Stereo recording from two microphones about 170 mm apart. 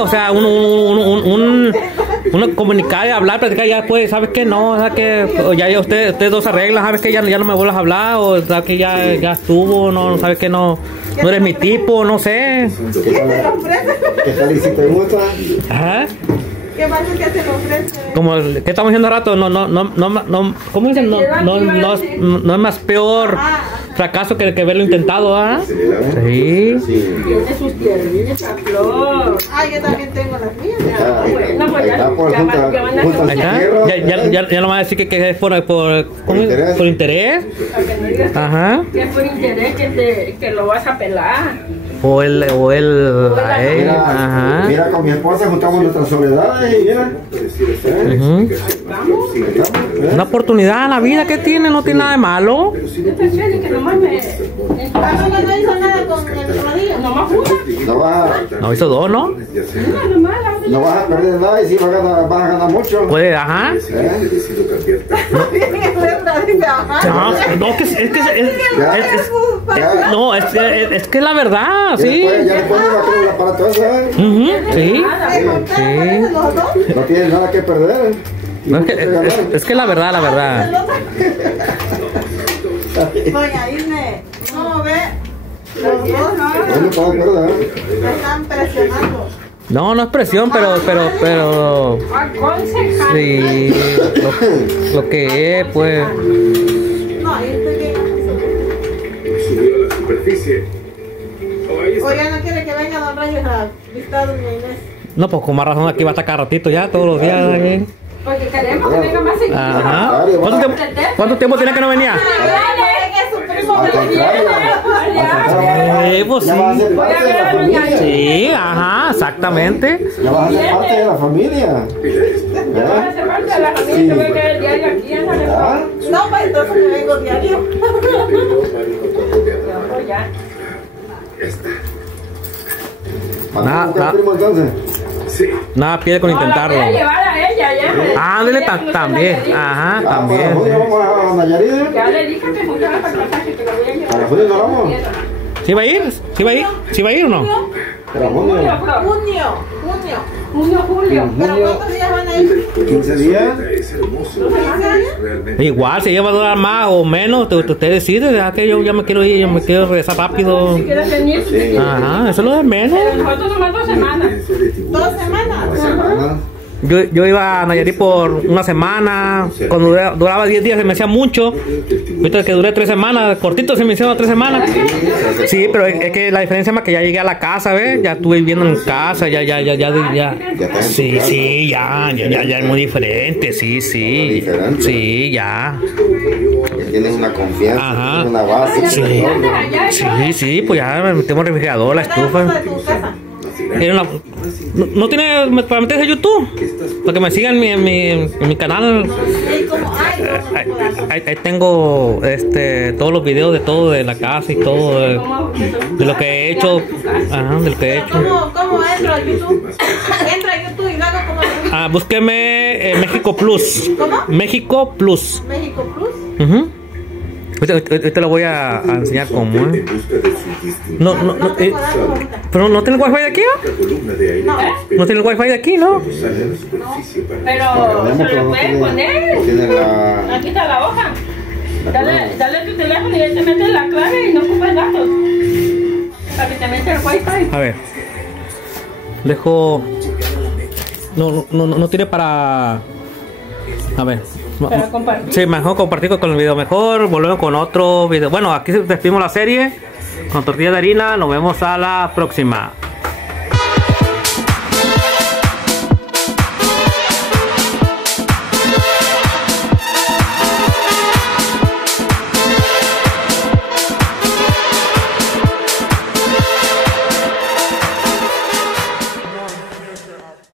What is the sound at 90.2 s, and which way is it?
Speech, 20° right (ahead or behind).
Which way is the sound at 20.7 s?
50° right (ahead or behind).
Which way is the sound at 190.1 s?
25° right (ahead or behind).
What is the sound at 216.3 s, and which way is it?
Speech, 25° right (ahead or behind).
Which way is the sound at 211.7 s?
35° right (ahead or behind).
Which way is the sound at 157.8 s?
35° right (ahead or behind).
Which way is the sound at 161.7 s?
35° right (ahead or behind).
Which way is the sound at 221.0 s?
10° right (ahead or behind).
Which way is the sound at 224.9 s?
15° right (ahead or behind).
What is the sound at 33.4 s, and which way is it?
A man's voice, 25° right (ahead or behind).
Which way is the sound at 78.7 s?
20° right (ahead or behind).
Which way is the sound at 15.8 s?
35° right (ahead or behind).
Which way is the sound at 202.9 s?
30° right (ahead or behind).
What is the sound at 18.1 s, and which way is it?
Speech, 25° right (ahead or behind).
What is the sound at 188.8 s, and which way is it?
A man's voice, 55° right (ahead or behind).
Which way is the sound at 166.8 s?
15° right (ahead or behind).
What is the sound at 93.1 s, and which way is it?
Speech, 20° right (ahead or behind).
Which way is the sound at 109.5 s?
30° right (ahead or behind).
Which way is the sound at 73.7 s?
40° right (ahead or behind).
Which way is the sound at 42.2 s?
5° right (ahead or behind).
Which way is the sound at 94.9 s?
20° right (ahead or behind).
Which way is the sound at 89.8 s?
25° right (ahead or behind).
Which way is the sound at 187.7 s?
45° right (ahead or behind).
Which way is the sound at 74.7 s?
30° right (ahead or behind).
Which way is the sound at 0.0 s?
25° right (ahead or behind).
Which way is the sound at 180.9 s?
35° right (ahead or behind).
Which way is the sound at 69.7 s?
30° right (ahead or behind).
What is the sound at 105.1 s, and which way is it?
Speech, 30° right (ahead or behind).